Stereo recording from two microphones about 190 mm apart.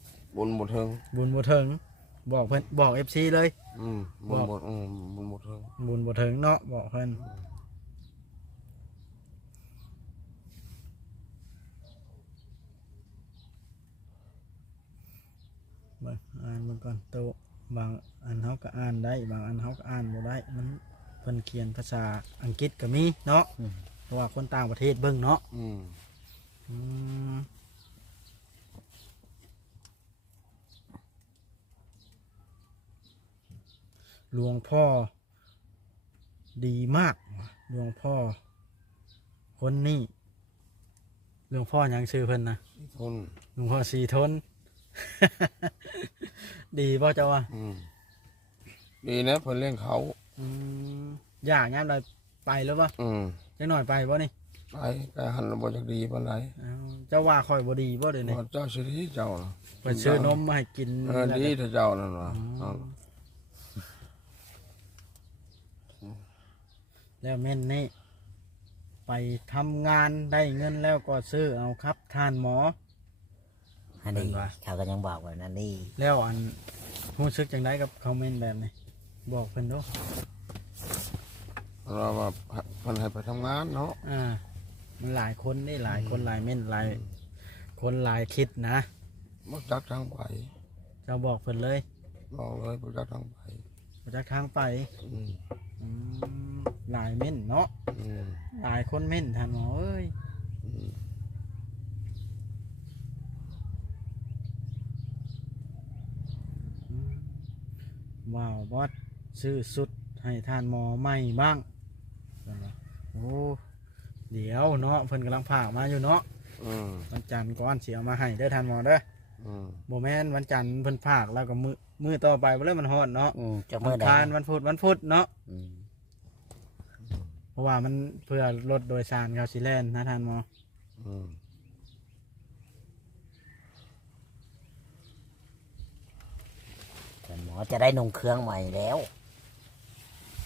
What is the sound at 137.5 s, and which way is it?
Speech, 10° right (ahead or behind).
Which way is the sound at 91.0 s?
65° right (ahead or behind).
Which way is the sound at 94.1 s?
55° right (ahead or behind).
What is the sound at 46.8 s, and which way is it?
Speech, 50° right (ahead or behind).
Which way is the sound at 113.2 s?
60° right (ahead or behind).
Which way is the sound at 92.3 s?
Centre (ahead or behind).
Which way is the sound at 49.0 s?
Centre (ahead or behind).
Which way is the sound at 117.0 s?
55° right (ahead or behind).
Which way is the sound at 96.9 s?
55° right (ahead or behind).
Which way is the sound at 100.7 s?
Centre (ahead or behind).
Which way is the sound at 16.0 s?
65° right (ahead or behind).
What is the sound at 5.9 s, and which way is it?
Speech, 65° right (ahead or behind).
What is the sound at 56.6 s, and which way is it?
Speech, 55° right (ahead or behind).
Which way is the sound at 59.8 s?
60° right (ahead or behind).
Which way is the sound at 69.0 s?
55° right (ahead or behind).